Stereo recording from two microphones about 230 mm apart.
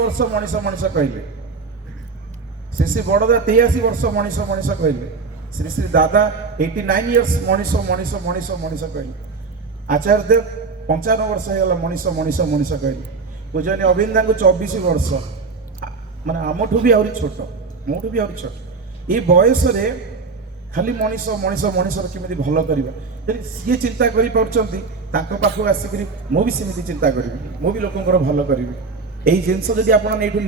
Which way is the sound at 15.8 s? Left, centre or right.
Right.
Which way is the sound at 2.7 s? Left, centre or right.
Right.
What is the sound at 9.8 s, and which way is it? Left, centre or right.
A man's voice, right.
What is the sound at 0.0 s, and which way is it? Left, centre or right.
A man's voice, right.